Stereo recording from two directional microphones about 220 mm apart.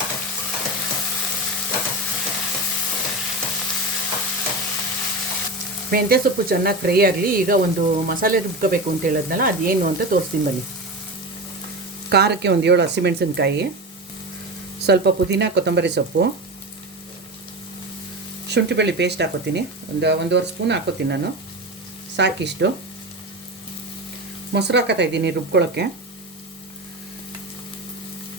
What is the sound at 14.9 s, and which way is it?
Speech, 50° right (ahead or behind).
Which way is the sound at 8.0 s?
40° right (ahead or behind).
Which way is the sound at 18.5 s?
50° right (ahead or behind).